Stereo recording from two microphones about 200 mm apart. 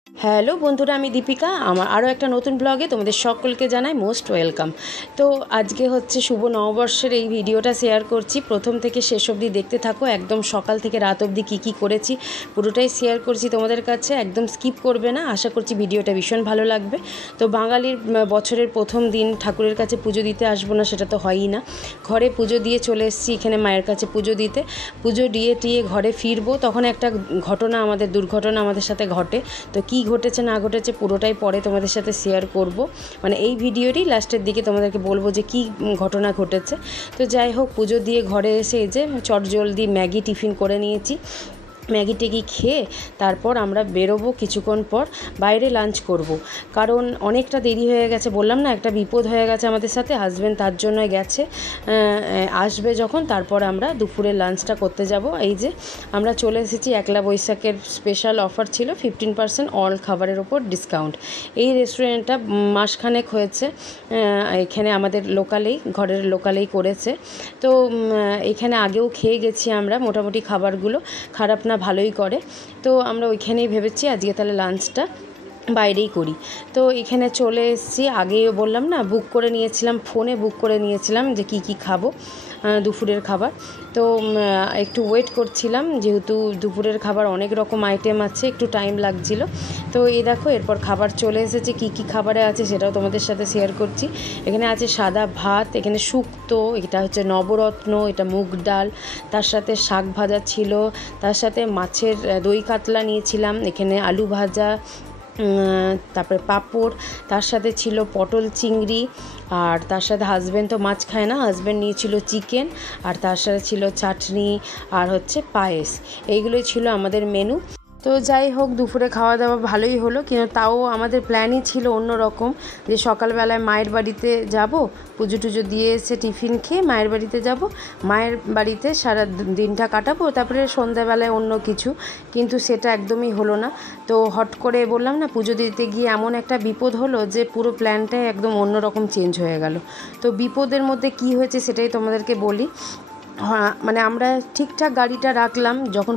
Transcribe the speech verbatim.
Hello বন্ধুরা, আমি দীপিকা। আমার আরও একটা নতুন ব্লগে তোমাদের সকলকে জানাই মোস্ট ওয়েলকাম। তো আজকে হচ্ছে শুভ নববর্ষের এই ভিডিওটা শেয়ার করছি। প্রথম থেকে শেষ অবধি দেখতে থাকো, একদম সকাল থেকে রাত অবধি কী কী করেছি পুরোটাই শেয়ার করছি তোমাদের কাছে, একদম স্কিপ করবে না। আশা করছি ভিডিওটা ভীষণ ভালো লাগবে। তো বাঙালির বছরের প্রথম দিন ঠাকুরের কাছে পুজো দিতে আসবো না সেটা তো হয়ই না। ঘরে পুজো দিয়ে চলে এসেছি এখানে মায়ের কাছে পুজো দিতে। পুজো দিয়ে টিয়ে ঘরে ফিরবো, তখন একটা ঘটনা আমাদের দুর্ঘটনা আমাদের সাথে ঘটে। তো কী ঘটেছে না ঘটেছে পুরোটাই পরে তোমাদের সাথে শেয়ার করব, মানে এই ভিডিওরই লাস্টের দিকে তোমাদেরকে বলবো যে কী ঘটনা ঘটেছে। তো যাই হোক, পুজো দিয়ে ঘরে এসে এই যে চটজলদি ম্যাগি টিফিন করে নিয়েছি। ম্যাগি টেগি খেয়ে তারপর আমরা বেরোবো, কিছুক্ষণ পর বাইরে লাঞ্চ করব। কারণ অনেকটা দেরি হয়ে গেছে, বললাম না একটা বিপদ হয়ে গেছে আমাদের সাথে। হাজব্যান্ড তার জন্য গেছে, আসবে যখন তারপর আমরা দুপুরের লাঞ্চটা করতে যাব। এই যে আমরা চলে এসেছি, একলা বৈশাখের স্পেশাল অফার ছিল ফিফটিন পার্সেন্ট অল খাবারের ওপর ডিসকাউন্ট। এই রেস্টুরেন্টটা মাসখানেক হয়েছে এখানে আমাদের লোকালেই, ঘরের লোকালেই করেছে। তো এখানে আগেও খেয়ে গেছি আমরা, মোটামুটি খাবারগুলো খারাপ না, ভালোই করে। তো আমরা ওইখানেই ভেবেছি আজকে তাহলে লাঞ্চটা বাইরেই করি। তো এখানে চলে এসেছি, আগেই বললাম না বুক করে নিয়েছিলাম, ফোনে বুক করে নিয়েছিলাম যে কি কি খাবো দুপুরের খাবার। তো একটু ওয়েট করছিলাম, যেহেতু দুপুরের খাবার অনেক রকম আইটেম আছে, একটু টাইম লাগছিল। তো এই দেখো এরপর খাবার চলে এসেছে, কি কি খাবারে আছে সেটাও তোমাদের সাথে শেয়ার করছি। এখানে আছে সাদা ভাত, এখানে শুক্তো, এটা হচ্ছে নবরত্ন, এটা মুগ ডাল, তার সাথে শাক ভাজা ছিল, তার সাথে মাছের দই কাতলা নিয়েছিলাম, এখানে আলু ভাজা, তারপরে পাঁপড়, তার সাথে ছিল পটল চিংড়ি, আর তার সাথে হাজব্যান্ড তো মাছ খায় না, হাজব্যান্ড নিয়েছিল চিকেন, আর তার সাথে ছিল চাটনি আর হচ্ছে পায়েস। এইগুলোই ছিল আমাদের মেনু। তো যাই হোক, দুপুরে খাওয়া দাওয়া ভালোই হলো, কিন্তু তাও আমাদের প্ল্যানই ছিল অন্য রকম, যে সকালবেলায় মায়ের বাড়িতে যাব, পুজো টুজো দিয়ে এসে টিফিন খেয়ে মায়ের বাড়িতে যাব, মায়ের বাড়িতে সারা দিনটা কাটাবো, তারপরে সন্ধ্যাবেলায় অন্য কিছু। কিন্তু সেটা একদমই হলো না। তো হট করে বললাম না পুজো দিতে গিয়ে এমন একটা বিপদ হলো যে পুরো প্ল্যানটাই একদম অন্য রকম চেঞ্জ হয়ে গেল। তো বিপদের মধ্যে কি হয়েছে সেটাই তোমাদেরকে বলি। হ্যাঁ, মানে আমরা ঠিকঠাক গাড়িটা রাখলাম, যখন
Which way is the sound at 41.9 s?
5° left (ahead or behind).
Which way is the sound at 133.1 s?
5° left (ahead or behind).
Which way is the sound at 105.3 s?
Centre (ahead or behind).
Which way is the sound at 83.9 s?
5° left (ahead or behind).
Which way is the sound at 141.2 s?
10° right (ahead or behind).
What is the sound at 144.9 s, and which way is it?
A woman's voice, 10° left (ahead or behind).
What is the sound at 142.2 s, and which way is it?
A woman's voice, 10° left (ahead or behind).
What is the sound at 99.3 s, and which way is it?
Speech, 10° left (ahead or behind).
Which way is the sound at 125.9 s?
5° right (ahead or behind).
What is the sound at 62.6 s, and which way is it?
A woman's voice, 5° left (ahead or behind).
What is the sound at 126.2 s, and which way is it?
A woman's voice, 15° left (ahead or behind).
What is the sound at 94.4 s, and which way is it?
Speech, 10° left (ahead or behind).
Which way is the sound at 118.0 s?
20° left (ahead or behind).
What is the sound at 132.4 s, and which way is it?
A woman's voice, 10° right (ahead or behind).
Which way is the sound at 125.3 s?
10° left (ahead or behind).